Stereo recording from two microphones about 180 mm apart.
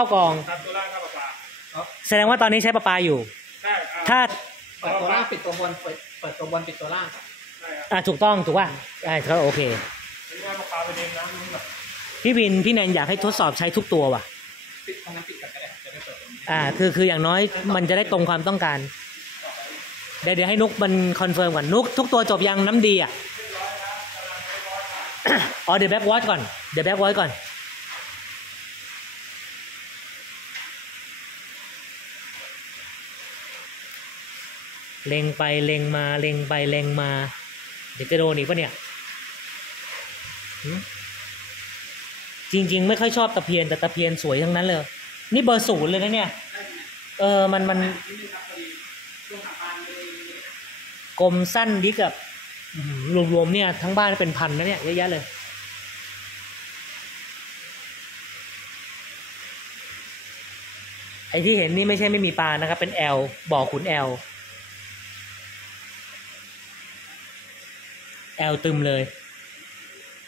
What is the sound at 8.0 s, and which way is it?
Speech, 15° right (ahead or behind).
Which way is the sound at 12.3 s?
40° left (ahead or behind).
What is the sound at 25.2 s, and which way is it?
Speech, 15° left (ahead or behind).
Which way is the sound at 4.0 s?
10° left (ahead or behind).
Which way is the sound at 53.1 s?
40° left (ahead or behind).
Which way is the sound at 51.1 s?
20° left (ahead or behind).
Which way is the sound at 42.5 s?
30° left (ahead or behind).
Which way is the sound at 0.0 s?
10° right (ahead or behind).